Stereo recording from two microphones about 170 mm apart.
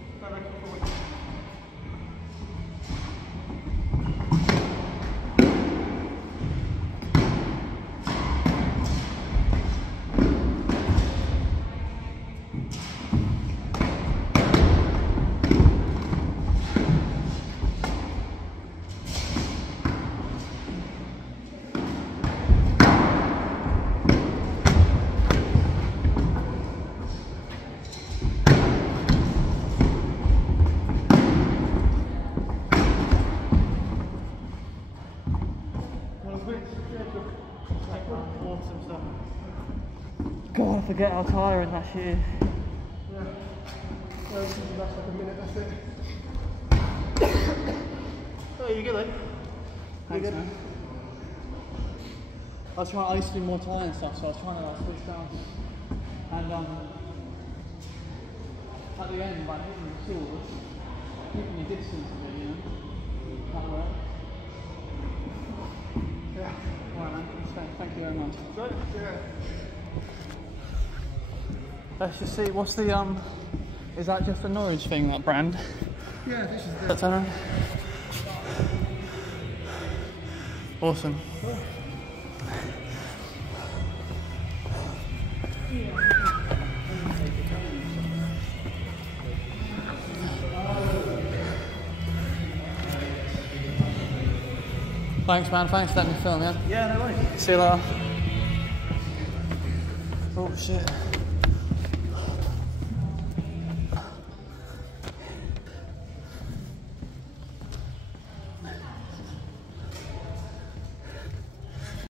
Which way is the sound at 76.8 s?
10° left (ahead or behind).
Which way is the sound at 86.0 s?
15° left (ahead or behind).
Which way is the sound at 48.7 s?
5° right (ahead or behind).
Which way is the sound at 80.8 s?
5° left (ahead or behind).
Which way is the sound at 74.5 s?
25° right (ahead or behind).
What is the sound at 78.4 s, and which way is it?
Music, centre (ahead or behind).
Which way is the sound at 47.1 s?
5° right (ahead or behind).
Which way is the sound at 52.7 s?
25° right (ahead or behind).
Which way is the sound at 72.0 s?
15° right (ahead or behind).